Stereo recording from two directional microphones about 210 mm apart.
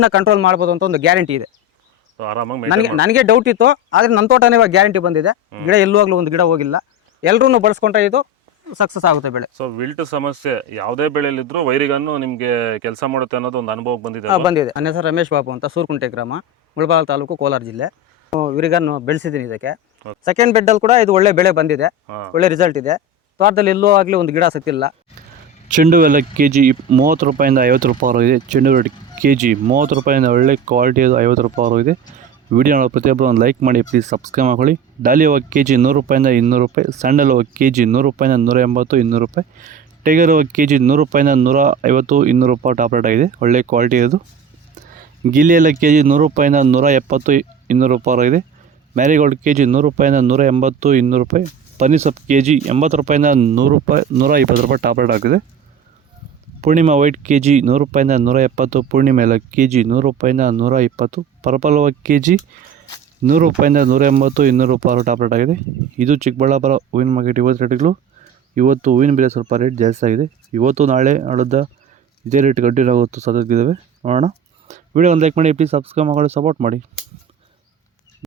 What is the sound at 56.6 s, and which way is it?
Speech, 35° right (ahead or behind).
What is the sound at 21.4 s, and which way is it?
Speech, 50° right (ahead or behind).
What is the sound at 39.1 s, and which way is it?
Speech, 35° right (ahead or behind).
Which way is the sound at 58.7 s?
35° right (ahead or behind).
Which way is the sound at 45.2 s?
40° right (ahead or behind).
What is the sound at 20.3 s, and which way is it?
Speech, 35° right (ahead or behind).